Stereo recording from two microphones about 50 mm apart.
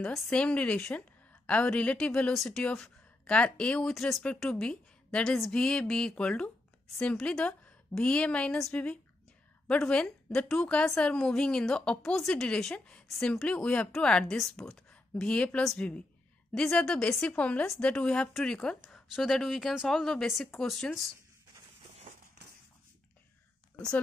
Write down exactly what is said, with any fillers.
the same direction, our relative velocity of car A with respect to B, that is V A B equal to simply the V A minus V B. But when the two cars are moving in the opposite direction, simply we have to add this both, V A plus V B. These are the basic formulas that we have to recall so that we can solve the basic questions. So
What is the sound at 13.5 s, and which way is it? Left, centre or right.
A woman's voice, left.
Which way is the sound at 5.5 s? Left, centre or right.
Centre.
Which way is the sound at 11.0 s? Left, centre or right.
Centre.